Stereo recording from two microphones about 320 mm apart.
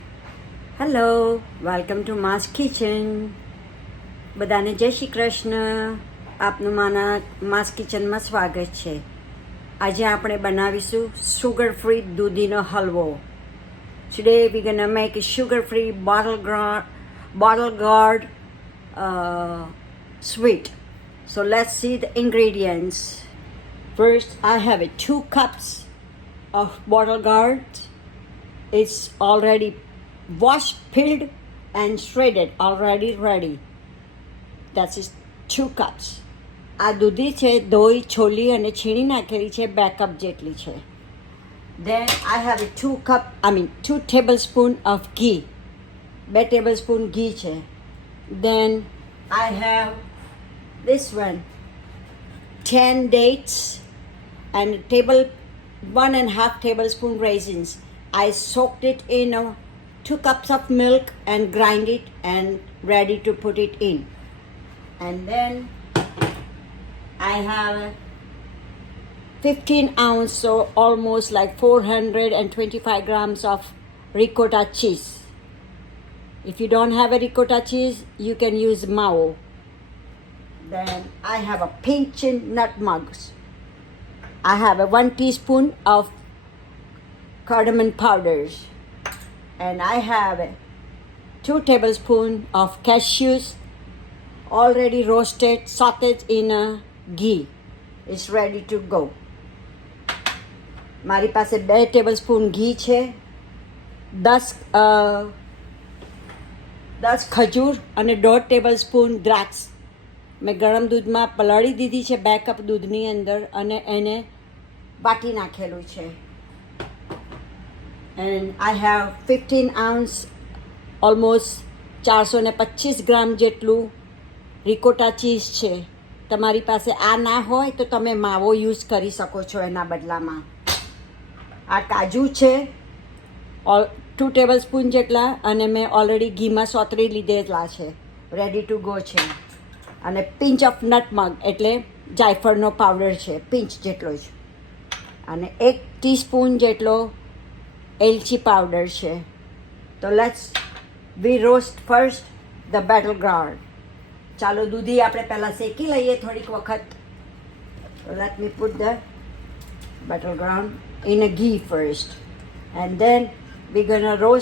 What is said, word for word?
Hello, welcome to mass kitchen. બધાને જય શ્રી કૃષ્ણ. આપનું માના માસ કિચનમાં સ્વાગત છે. આજે આપણે બનાવીશું sugar free દૂધીનો halwa. Today we ગોના make a sugar free bottle gourd bottle gourd uh, sweet. So let's see the ingredients. First, I have a two cups of bottle gourd. It's already washed, peeled and shredded, already ready. That is two cups. આ દૂધી છે, ધોઈ છોલી અને છીણી નાખેલી છે, બે cup જેટલી છે. Then I have a two cup, I mean two tablespoon of ghee. બે tablespoon ghee છે. Then I have this one, ten dates and a table, one and a half tablespoon raisins. I soaked it in a two cups of milk and grind it and ready to put it in. And then I have fifteen ounce, so almost like four hundred twenty-five grams of ricotta cheese. If you don't have a ricotta cheese, you can use mayo. Then I have a pinch in nutmegs. I have a one teaspoon of cardamom powders. And I have two tablespoons of cashews already roasted, sauteed in a ghee. It's ready to go. મારી પાસે બે tablespoon ઘી છે, દસ દસ ખજૂર અને દોઢ tablespoon દ્રાક્ષ મેં ગરમ દૂધમાં પલાળી દીધી છે બે કપ દૂધની અંદર અને એને વાટી નાખેલું છે. And I have fifteen ounce, almost four hundred twenty-five ગ્રામ જેટલું રિકોટા ચીઝ છે. તમારી પાસે આ ના હોય તો તમે માવો યુઝ કરી શકો છો એના બદલામાં. આ કાજુ છે ટુ ટેબલસ્પૂન જેટલા અને મેં ઓલરેડી ઘીમાં સોતરી લીધેલા છે, રેડી ટુ ગો છે. અને પિંચ ઓફ નટમગ એટલે જાયફળનો પાવડર છે, પિંચ જેટલો જ. અને એક ટીસ્પૂન જેટલો elchi powder છે. તો let's we roast first the battle gourd. ચાલો દૂધી આપણે પહેલાં શેકી લઈએ થોડીક વખત. So let me put the battle gourd in a ghee first and then we're gonna roast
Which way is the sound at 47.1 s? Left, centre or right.
Centre.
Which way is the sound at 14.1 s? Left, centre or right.
Centre.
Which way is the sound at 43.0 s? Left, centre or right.
Centre.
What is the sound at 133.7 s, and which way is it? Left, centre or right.
Speech, centre.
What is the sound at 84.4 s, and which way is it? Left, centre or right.
Speech, centre.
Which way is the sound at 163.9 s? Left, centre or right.
Centre.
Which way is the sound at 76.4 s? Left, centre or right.
Centre.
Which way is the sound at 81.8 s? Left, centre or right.
Centre.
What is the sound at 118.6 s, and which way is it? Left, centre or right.
Speech, centre.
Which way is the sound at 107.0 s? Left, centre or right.
Centre.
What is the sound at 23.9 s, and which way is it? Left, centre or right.
A woman's voice, centre.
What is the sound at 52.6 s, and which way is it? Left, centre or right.
A woman's voice, left.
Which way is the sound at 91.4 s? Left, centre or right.
Centre.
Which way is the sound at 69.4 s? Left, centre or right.
Centre.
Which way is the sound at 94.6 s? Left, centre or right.
Centre.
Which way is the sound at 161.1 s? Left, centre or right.
Centre.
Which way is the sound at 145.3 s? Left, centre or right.
Centre.